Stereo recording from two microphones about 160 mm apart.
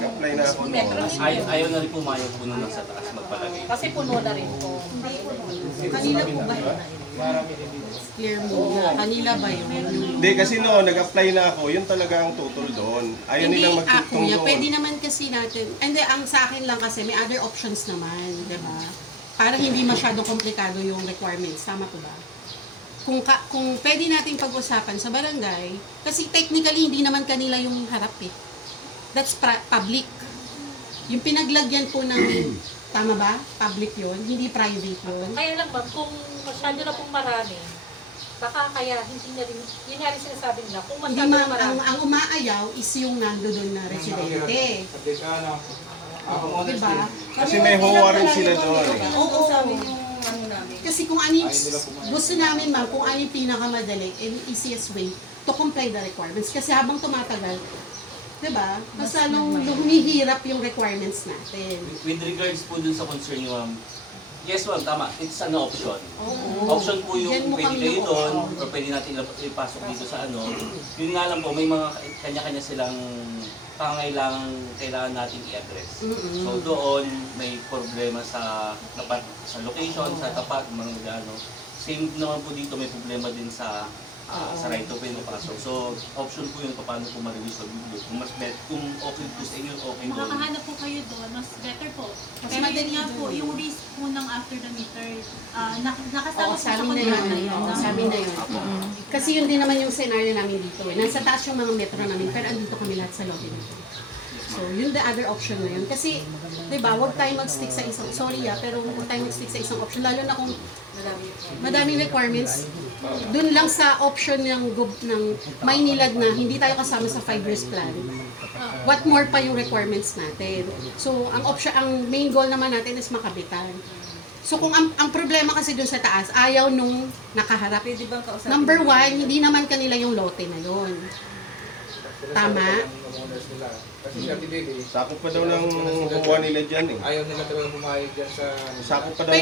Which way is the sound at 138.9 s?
85° right.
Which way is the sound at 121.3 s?
85° left.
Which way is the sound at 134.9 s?
75° right (ahead or behind).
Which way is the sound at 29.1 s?
90° left.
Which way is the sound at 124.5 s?
80° left.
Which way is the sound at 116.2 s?
85° left.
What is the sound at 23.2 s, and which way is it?
A woman's voice, 90° left.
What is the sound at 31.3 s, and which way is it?
A woman's voice, 90° left.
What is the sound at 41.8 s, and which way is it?
A woman's voice, 90° left.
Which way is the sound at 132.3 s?
90° left.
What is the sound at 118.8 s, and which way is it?
A woman's voice, 85° left.